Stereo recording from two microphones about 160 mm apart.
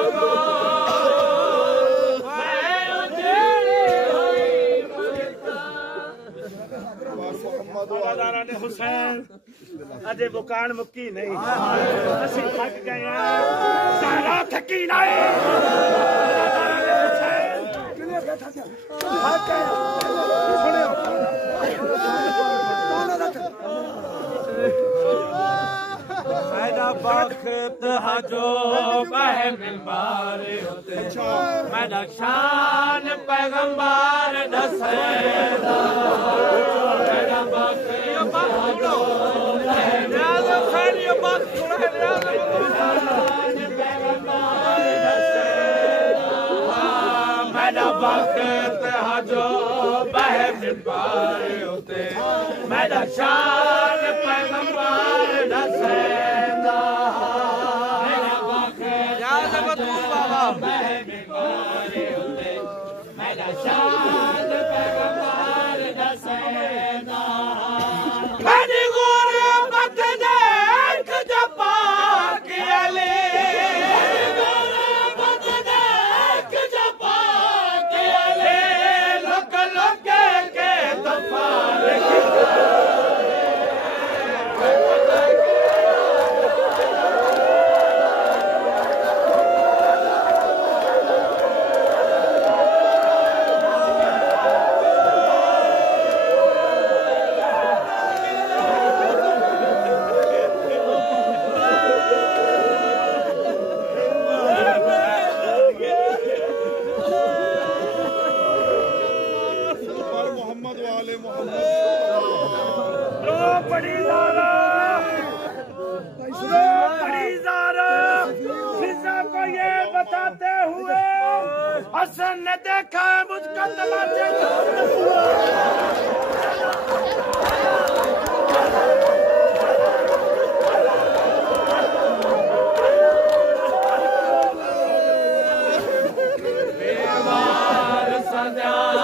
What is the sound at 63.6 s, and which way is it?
A capella, 40° left (ahead or behind).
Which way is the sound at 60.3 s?
Centre (ahead or behind).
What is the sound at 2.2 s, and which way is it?
Singing, 5° right (ahead or behind).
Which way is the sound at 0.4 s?
15° left (ahead or behind).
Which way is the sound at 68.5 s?
Centre (ahead or behind).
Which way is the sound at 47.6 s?
Centre (ahead or behind).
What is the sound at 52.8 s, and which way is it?
Choir, 5° left (ahead or behind).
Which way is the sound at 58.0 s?
45° left (ahead or behind).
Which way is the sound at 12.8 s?
5° left (ahead or behind).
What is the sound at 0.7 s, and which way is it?
Music, centre (ahead or behind).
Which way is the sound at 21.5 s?
Centre (ahead or behind).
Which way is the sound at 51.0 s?
5° left (ahead or behind).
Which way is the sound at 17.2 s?
10° left (ahead or behind).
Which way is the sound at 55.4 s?
5° left (ahead or behind).